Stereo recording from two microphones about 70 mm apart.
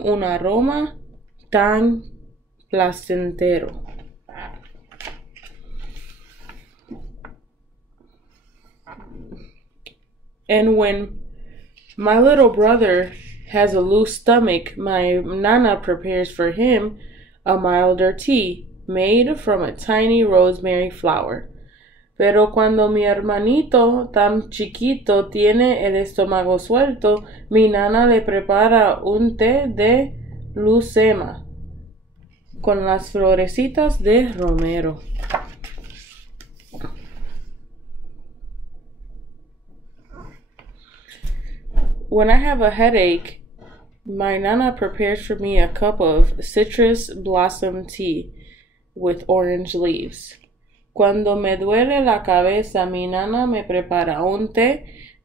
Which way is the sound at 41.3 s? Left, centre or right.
Centre.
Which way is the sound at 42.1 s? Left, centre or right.
Right.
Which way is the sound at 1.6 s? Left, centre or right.
Right.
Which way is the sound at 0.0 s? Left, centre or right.
Right.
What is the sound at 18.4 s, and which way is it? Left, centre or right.
Speech, right.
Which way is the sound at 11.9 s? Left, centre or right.
Right.